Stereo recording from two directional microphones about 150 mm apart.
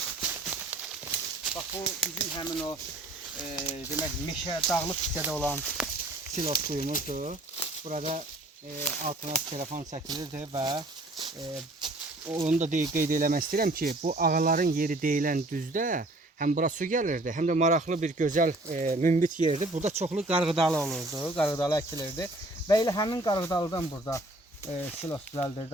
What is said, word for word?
Bax bu bizim həmin o e, demək meşə, dağlıq hissədə olan silos suyumuzdur. Burada e, altına telefon çəkilirdi və e, onu da qeyd eləmək istəyirəm ki, bu ağaların yeri deyilən düzdə həm bura su gəlirdi, həm də maraqlı bir gözəl e, münbit yerdir. Burada çoxlu qarğıdalı olurdu, qarğıdalı əkilirdi və elə həmin qarğıdalıdan burada e, silos düzəldirdi.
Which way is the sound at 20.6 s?
5° left (ahead or behind).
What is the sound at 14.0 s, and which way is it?
Speech, 65° right (ahead or behind).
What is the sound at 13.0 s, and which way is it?
Speech, 70° right (ahead or behind).